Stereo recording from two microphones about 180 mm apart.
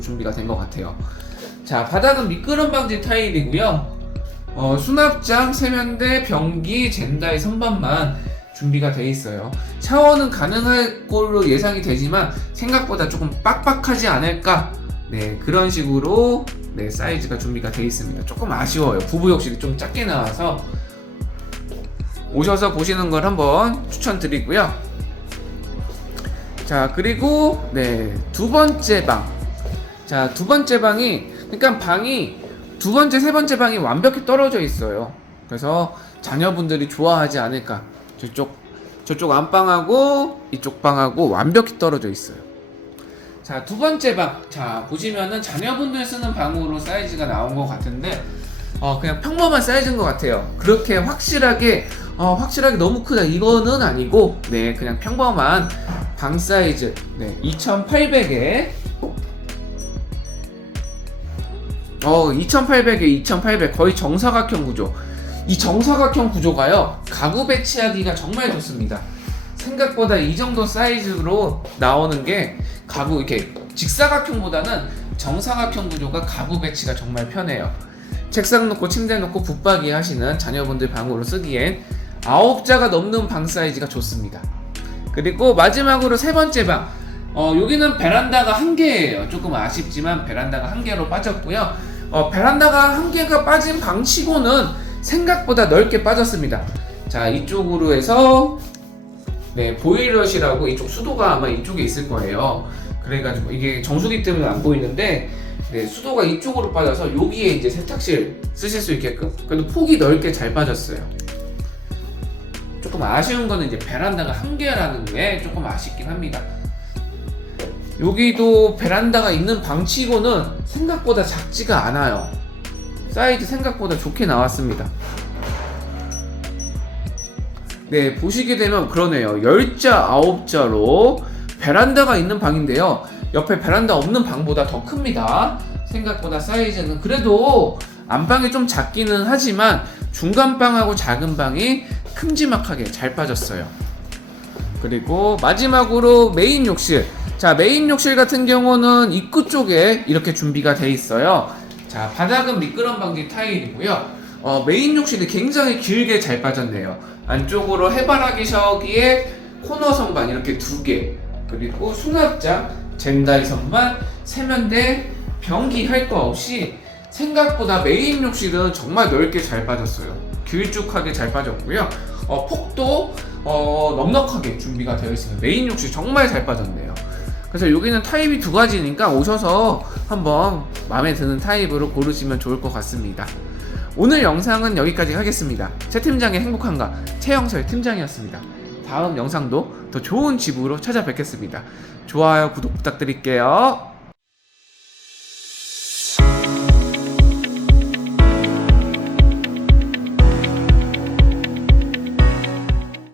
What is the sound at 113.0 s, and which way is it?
Speech, 15° left (ahead or behind).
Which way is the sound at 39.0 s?
40° left (ahead or behind).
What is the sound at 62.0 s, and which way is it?
Speech, 20° left (ahead or behind).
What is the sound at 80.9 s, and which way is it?
A man's voice, 5° left (ahead or behind).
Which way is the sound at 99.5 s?
30° left (ahead or behind).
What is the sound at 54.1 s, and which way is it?
Speech, 10° left (ahead or behind).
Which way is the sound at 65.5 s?
20° left (ahead or behind).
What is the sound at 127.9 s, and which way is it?
Speech, 15° left (ahead or behind).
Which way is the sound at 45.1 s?
Centre (ahead or behind).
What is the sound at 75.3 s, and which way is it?
A man's voice, centre (ahead or behind).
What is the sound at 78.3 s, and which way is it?
Speech, 20° left (ahead or behind).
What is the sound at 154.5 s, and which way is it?
Speech, 20° left (ahead or behind).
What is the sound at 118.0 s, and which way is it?
Speech, 5° left (ahead or behind).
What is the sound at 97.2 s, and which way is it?
Speech, centre (ahead or behind).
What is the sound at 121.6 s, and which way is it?
Speech, 20° left (ahead or behind).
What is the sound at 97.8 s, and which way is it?
A woman's voice, 15° left (ahead or behind).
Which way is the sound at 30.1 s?
25° left (ahead or behind).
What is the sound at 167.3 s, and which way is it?
Speech, 5° left (ahead or behind).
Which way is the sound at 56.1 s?
20° left (ahead or behind).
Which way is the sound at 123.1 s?
5° left (ahead or behind).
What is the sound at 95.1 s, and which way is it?
A woman's voice, 10° left (ahead or behind).